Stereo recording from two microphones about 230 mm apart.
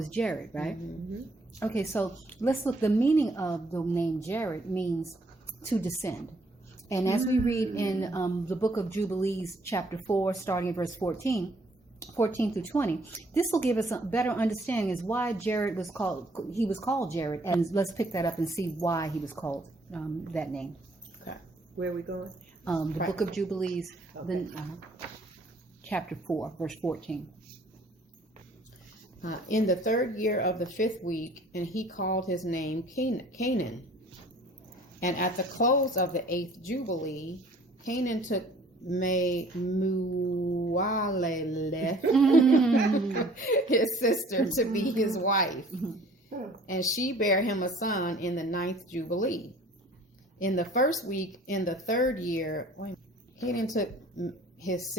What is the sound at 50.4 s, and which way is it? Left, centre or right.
A woman's voice, left.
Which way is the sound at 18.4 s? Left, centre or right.
Centre.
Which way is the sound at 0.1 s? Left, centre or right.
Centre.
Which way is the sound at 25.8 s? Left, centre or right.
Centre.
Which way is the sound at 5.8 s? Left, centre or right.
Centre.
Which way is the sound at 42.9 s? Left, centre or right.
Left.